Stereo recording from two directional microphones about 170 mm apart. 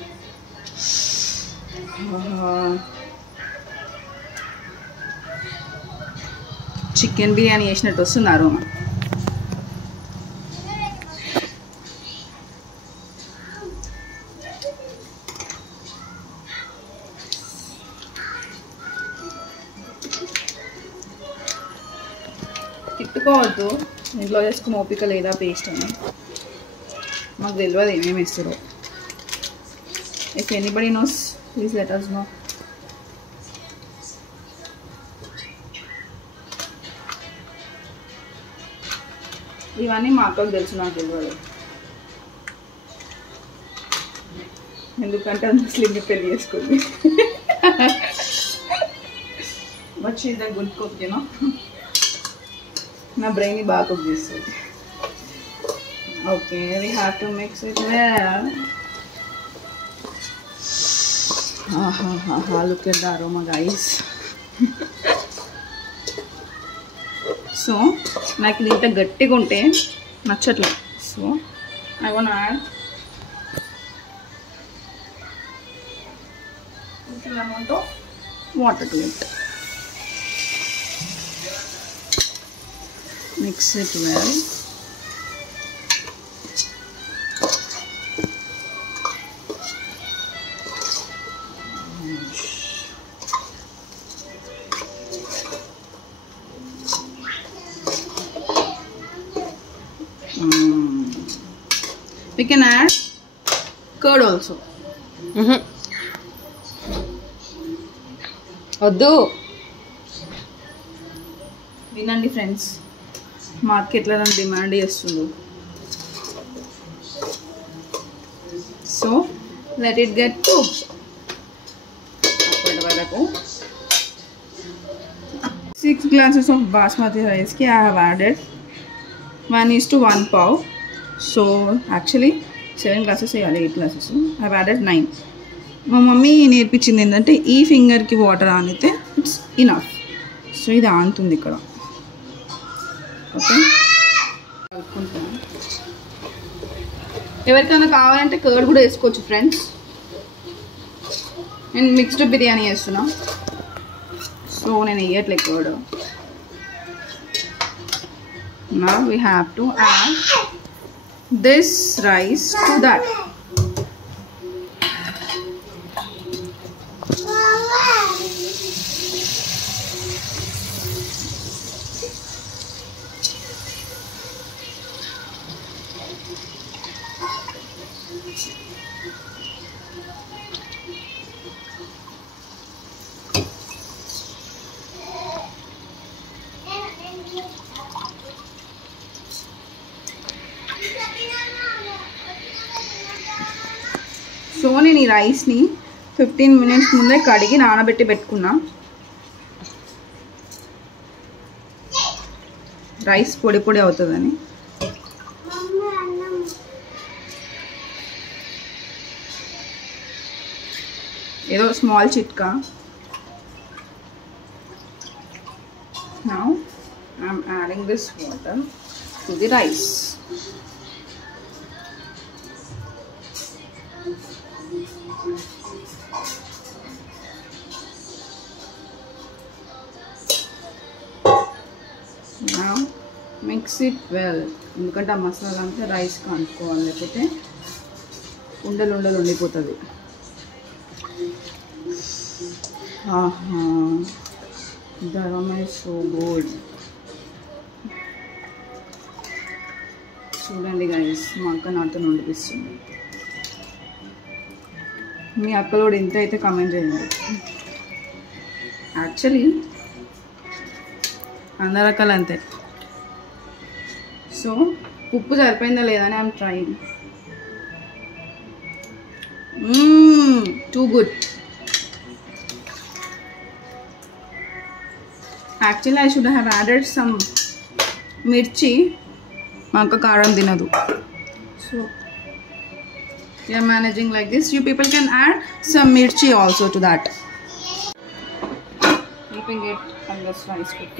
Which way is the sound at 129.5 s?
55° left (ahead or behind).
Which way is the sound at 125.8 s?
65° left (ahead or behind).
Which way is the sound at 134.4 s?
55° left (ahead or behind).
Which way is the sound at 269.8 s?
60° left (ahead or behind).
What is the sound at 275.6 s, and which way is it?
Speech, 60° left (ahead or behind).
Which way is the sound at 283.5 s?
65° left (ahead or behind).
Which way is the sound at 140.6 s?
60° left (ahead or behind).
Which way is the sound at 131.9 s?
55° left (ahead or behind).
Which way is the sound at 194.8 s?
75° left (ahead or behind).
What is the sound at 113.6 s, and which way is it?
Speech, 50° left (ahead or behind).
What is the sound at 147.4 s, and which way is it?
A woman's voice, 50° left (ahead or behind).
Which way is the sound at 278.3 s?
65° left (ahead or behind).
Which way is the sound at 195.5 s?
75° left (ahead or behind).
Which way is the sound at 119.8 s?
55° left (ahead or behind).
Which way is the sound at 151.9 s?
45° left (ahead or behind).